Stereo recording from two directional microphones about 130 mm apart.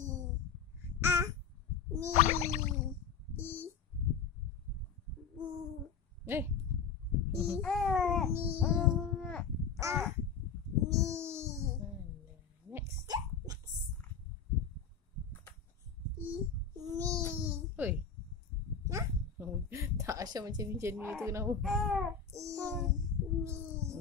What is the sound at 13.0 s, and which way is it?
Hiccup, 30° right (ahead or behind).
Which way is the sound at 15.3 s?
15° left (ahead or behind).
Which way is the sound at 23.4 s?
20° right (ahead or behind).